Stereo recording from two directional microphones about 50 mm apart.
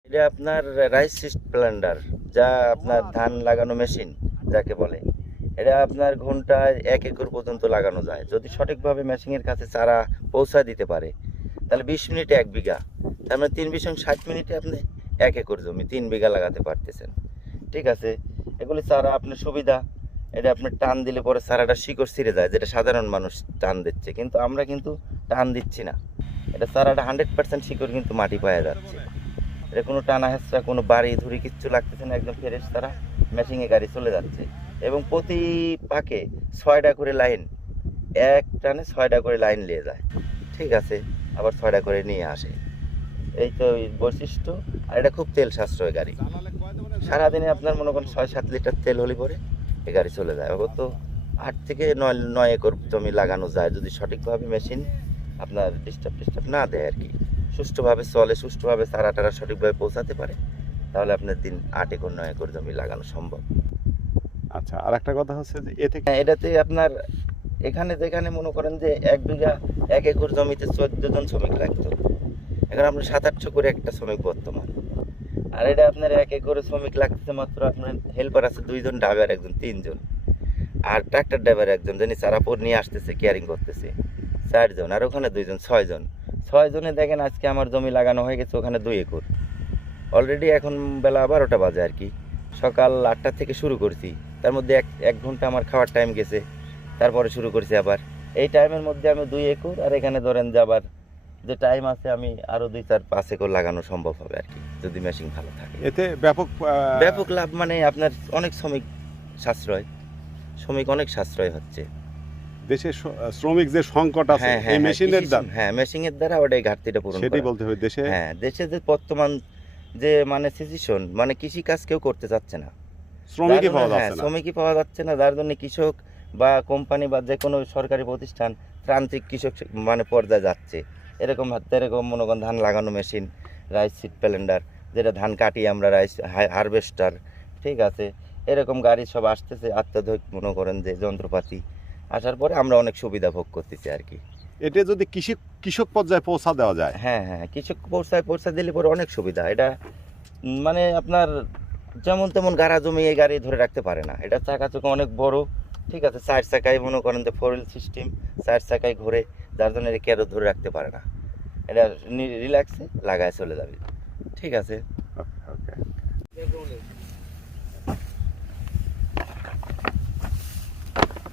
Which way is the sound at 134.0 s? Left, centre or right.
Left.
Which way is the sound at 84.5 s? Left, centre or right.
Left.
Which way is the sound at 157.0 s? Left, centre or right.
Left.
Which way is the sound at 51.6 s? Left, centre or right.
Left.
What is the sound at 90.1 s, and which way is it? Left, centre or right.
Speech, left.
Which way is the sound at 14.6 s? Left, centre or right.
Left.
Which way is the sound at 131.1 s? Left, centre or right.
Left.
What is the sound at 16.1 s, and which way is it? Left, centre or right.
Speech, left.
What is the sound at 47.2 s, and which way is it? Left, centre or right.
Speech, left.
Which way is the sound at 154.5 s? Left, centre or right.
Left.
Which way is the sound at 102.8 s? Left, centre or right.
Left.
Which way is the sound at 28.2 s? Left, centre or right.
Left.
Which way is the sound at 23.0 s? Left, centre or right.
Left.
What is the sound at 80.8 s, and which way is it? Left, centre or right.
Speech, left.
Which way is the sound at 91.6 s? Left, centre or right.
Left.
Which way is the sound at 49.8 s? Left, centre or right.
Left.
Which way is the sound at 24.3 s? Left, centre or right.
Left.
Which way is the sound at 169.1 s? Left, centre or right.
Right.